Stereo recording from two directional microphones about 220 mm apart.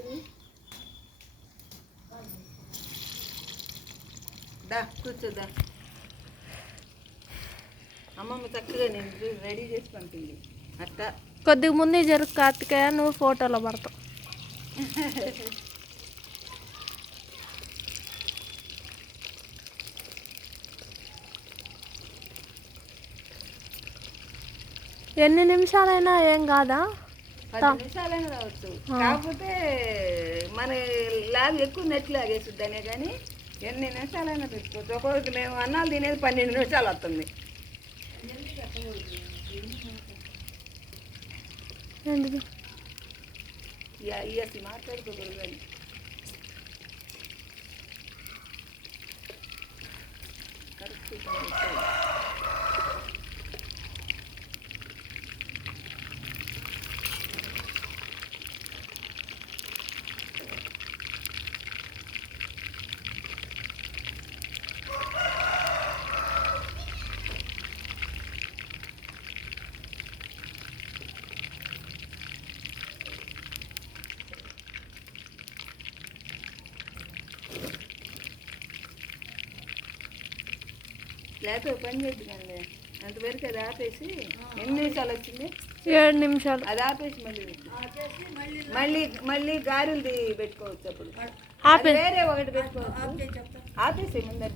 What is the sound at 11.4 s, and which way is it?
Speech, centre (ahead or behind).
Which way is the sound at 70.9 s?
20° right (ahead or behind).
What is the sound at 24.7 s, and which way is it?
Speech, 15° right (ahead or behind).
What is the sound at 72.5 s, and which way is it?
Water, 20° right (ahead or behind).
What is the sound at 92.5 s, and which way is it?
A woman's voice, 50° right (ahead or behind).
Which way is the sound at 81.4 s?
15° right (ahead or behind).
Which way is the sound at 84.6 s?
20° right (ahead or behind).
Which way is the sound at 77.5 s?
20° right (ahead or behind).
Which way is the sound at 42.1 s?
15° right (ahead or behind).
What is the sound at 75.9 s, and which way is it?
Pour, 20° right (ahead or behind).